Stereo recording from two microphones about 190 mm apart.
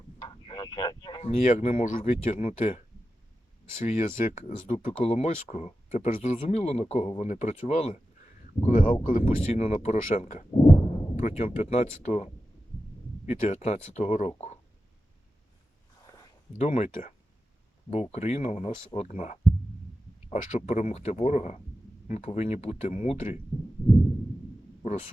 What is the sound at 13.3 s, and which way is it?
Speech, 35° left (ahead or behind).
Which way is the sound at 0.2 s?
25° left (ahead or behind).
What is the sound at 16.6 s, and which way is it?
Speech, 35° left (ahead or behind).